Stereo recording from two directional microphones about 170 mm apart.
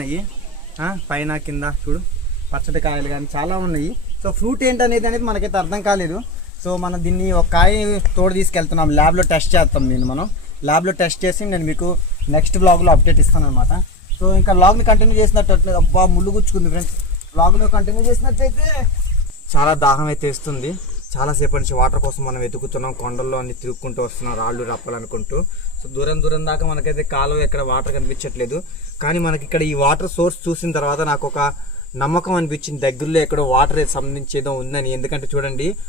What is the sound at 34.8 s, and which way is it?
Speech, 35° left (ahead or behind).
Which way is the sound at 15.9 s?
45° left (ahead or behind).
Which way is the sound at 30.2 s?
10° left (ahead or behind).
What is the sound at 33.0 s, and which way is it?
Speech, 35° left (ahead or behind).